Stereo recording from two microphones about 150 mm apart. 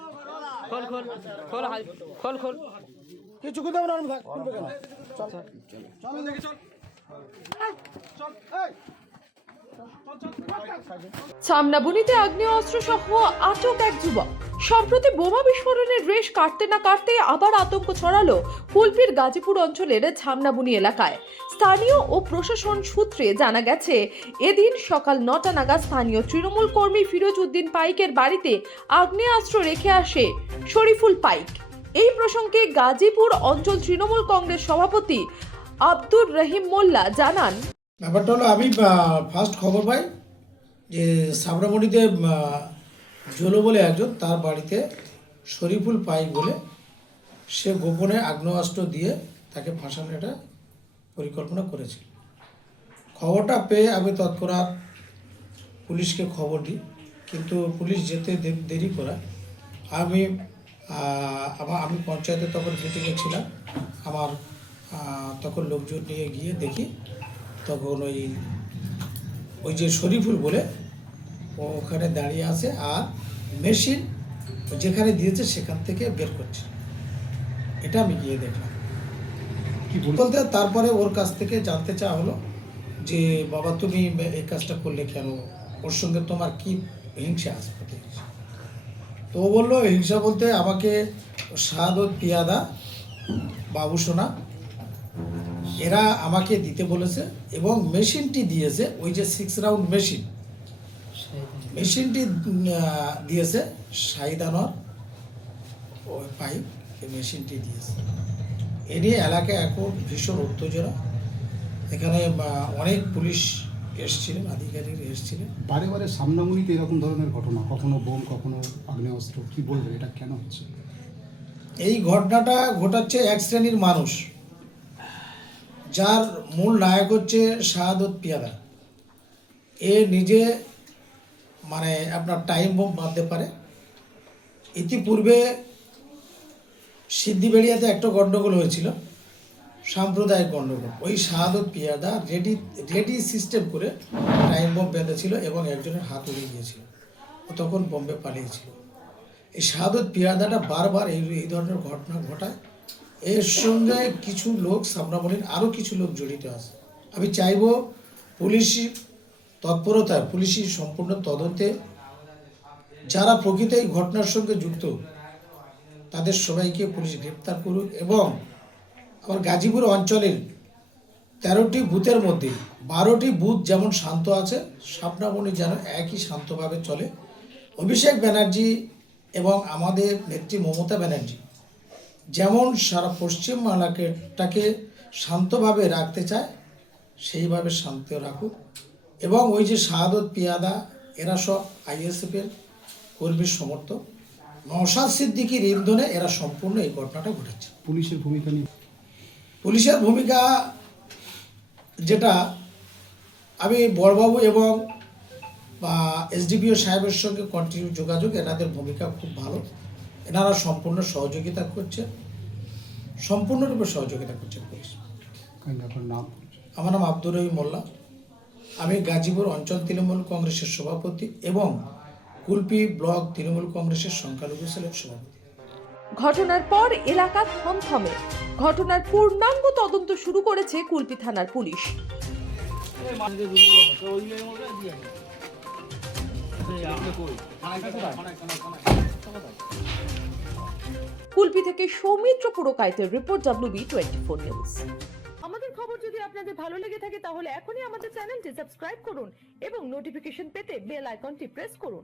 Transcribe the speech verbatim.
खोल खोल खोल हाय खोल खोल কিছু কথা বলবো না খুলবে কেন চল চল চল দেখি চল চল এই ছামনাবুনিতে আগ্নেয়াস্ত্র সহ আটক এক যুবক। সম্প্রতি বোমা বিস্ফোরণের রেশ কাটতে না কাটতে আবার আতঙ্ক ছড়ালো কুলপির গাজীপুর অঞ্চলের ছামনাবুনি এলাকায়। স্থানীয় ও প্রশাসন সূত্রে জানা গেছে, এদিন সকাল নটা নাগাদ স্থানীয় তৃণমূল কর্মী ফিরোজ উদ্দিন পাইকের বাড়িতে আগ্নেয়াস্ত্র রেখে আসে শরীফুল পাইক। এই প্রসঙ্গে গাজীপুর অঞ্চল তৃণমূল কংগ্রেস সভাপতি আব্দুর রহিম মোল্লা জানান, ব্যাপারটা হলো আমি ফার্স্ট খবর পাই যে ছামনাবুনিতে জলো বলে একজন, তার বাড়িতে শরীফুল পাইক বলে সে গোপনে আগ্নেয়াস্ত্র দিয়ে তাকে ফাঁসানোর একটা পরিকল্পনা করেছিল। খবরটা পেয়ে আমি তৎক্ষণাৎ পুলিশকে খবর দিই, কিন্তু পুলিশ যেতে দেরি করায় আমি আমার আমি পঞ্চায়েতে তখন মিটিংয়ে ছিলাম, আমার তখন লোকজন নিয়ে গিয়ে দেখি তখন ওই ওই যে শরীফুল বলে ও ওখানে দাঁড়িয়ে আছে আর মেশিন যেখানে দিয়েছে সেখান থেকে বের করছে। এটা আমি গিয়ে দেখলাম। কি বলতে তারপরে ওর কাছ থেকে জানতে চাওয়া হলো যে বাবা তুমি এই কাজটা করলে কেন, ওর সঙ্গে তোমার কি হিংসা আছে? তো ও বললো হিংসা বলতে আমাকে শাহাদত পিয়াদা বাবুসোনা এরা আমাকে দিতে বলেছে এবং মেশিনটি দিয়েছে, ওই যে সিক্স রাউন্ড মেশিন মেশিনটি দিয়েছে শাহিদ আনোয়ার ওই পাইপ, এই মেশিনটি দিয়েছে। এ নিয়ে এলাকায় এখন ভীষণ উত্তেজনা। এখানে অনেক পুলিশ এসেছিলেন, আধিকারিক এসেছিলেন। বারে বারে ছামনাবুনিতে এরকম ধরনের ঘটনা, কখনো বোম কখনো আগ্নেয়াস্ত্র, কি বলবে এটা কেন হচ্ছে? এই ঘটনাটা ঘটাচ্ছে এক শ্রেণীর মানুষ, যার মূল নায়ক হচ্ছে শাহাদত পিয়াদা। এ নিজে মানে আপনার টাইম বোম বাঁধতে পারে। ইতিপূর্বে সিদ্ধিবেড়িয়াতে একটা গণ্ডগোল হয়েছিল, সাম্প্রদায়িক গণ্ডগোল। ওই শাহাদত পিয়াদা রেডি রেডি সিস্টেম করে টাইম বোম বেঁধেছিল এবং একজনের হাত উড়ে গিয়েছিল, ও তখন বোম্বে পালিয়েছিল। এই শাহাদত পিয়াদাটা বারবার এই এই ধরনের ঘটনা ঘটায়। এর সঙ্গে কিছু লোক ছামনাবুনির আরও কিছু লোক জড়িত আছে। আমি চাইব পুলিশি তৎপরতায়, পুলিশি সম্পূর্ণ তদন্তে যারা প্রকৃত এই ঘটনার সঙ্গে যুক্ত তাদের সবাইকে পুলিশ গ্রেপ্তার করুক এবং আমার গাজীপুর অঞ্চলের তেরোটি বুথের মধ্যে বারোটি বুথ যেমন শান্ত আছে, ছামনাবুনি যেন একই শান্তভাবে চলে। অভিষেক ব্যানার্জি এবং আমাদের নেত্রী মমতা ব্যানার্জি যেমন সারা পশ্চিমবাংলাটাকে শান্তভাবে রাখতে চায়, সেইভাবে শান্ত রাখুক। এবং ওই যে শাহাদত পিয়াদা এরা সব আইএসএফের কর্মীর সমর্থক, নওশাদ সিদ্দিকীর ইন্ধনে এরা সম্পূর্ণ এই ঘটনাটা ঘটেছে। পুলিশের ভূমিকা নিয়ে পুলিশের ভূমিকা যেটা আমি বড়বাবু এবং বা এসডিপিও সাহেবের সঙ্গে কন্টিনিউ যোগাযোগ, এনাদের ভূমিকা খুব ভালো। এনারা সম্পূর্ণ সহযোগিতা করছে, সম্পূর্ণরূপে সহযোগিতা করছেন পুলিশ। নাম? আমার নাম আব্দুর রহিম মোল্লা। আমি গাজীপুর অঞ্চল তৃণমূল কংগ্রেসের সভাপতি এবং কুলপি ব্লক তৃণমূল কংগ্রেসের সংখ্যালঘু সেলের সভাপতি। ঘটনার পর এলাকা থমথমে। ঘটনার পূর্ণাঙ্গ তদন্ত শুরু করেছে কুলপি থানার পুলিশ। কুলপি থেকে Soumitra পুরকাইতের report, WB twenty four news. আমাদের খবর যদি আপনাদের ভালো লেগে থাকে তাহলে এখনই আমাদের চ্যানেলটি সাবস্ক্রাইব করুন এবং নোটিফিকেশন পেতে বেল আইকনটি প্রেস করুন।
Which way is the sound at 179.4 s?
Centre (ahead or behind).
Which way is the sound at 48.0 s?
5° left (ahead or behind).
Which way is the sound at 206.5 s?
20° right (ahead or behind).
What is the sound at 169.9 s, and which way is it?
A man's voice, 20° right (ahead or behind).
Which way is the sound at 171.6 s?
20° right (ahead or behind).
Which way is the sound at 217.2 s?
20° right (ahead or behind).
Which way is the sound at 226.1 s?
20° right (ahead or behind).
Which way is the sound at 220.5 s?
20° right (ahead or behind).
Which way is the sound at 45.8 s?
Centre (ahead or behind).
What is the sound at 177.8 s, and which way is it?
A man's voice, 20° right (ahead or behind).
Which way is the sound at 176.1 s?
Centre (ahead or behind).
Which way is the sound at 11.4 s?
10° right (ahead or behind).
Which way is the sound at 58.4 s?
20° right (ahead or behind).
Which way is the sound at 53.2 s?
Centre (ahead or behind).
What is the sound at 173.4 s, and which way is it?
A man's voice, 20° right (ahead or behind).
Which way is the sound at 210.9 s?
20° right (ahead or behind).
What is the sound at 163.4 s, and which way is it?
A man's voice, 20° right (ahead or behind).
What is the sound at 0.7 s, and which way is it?
Speech, centre (ahead or behind).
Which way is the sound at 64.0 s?
Centre (ahead or behind).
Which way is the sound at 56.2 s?
Centre (ahead or behind).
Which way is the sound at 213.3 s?
15° right (ahead or behind).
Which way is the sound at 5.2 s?
25° right (ahead or behind).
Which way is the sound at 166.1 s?
20° right (ahead or behind).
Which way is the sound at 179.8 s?
20° right (ahead or behind).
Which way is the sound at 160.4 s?
Centre (ahead or behind).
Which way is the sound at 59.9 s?
Centre (ahead or behind).